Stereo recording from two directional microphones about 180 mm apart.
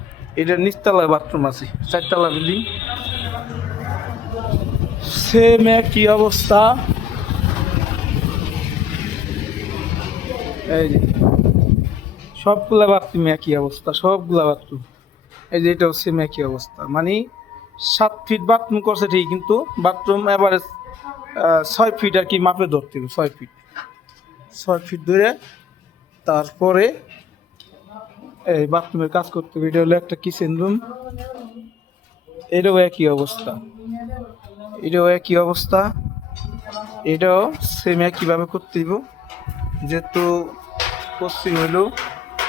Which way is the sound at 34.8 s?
35° right (ahead or behind).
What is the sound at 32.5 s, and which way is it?
Speech, 40° right (ahead or behind).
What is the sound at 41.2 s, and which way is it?
Speech, 40° right (ahead or behind).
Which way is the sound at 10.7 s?
30° right (ahead or behind).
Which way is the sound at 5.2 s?
40° right (ahead or behind).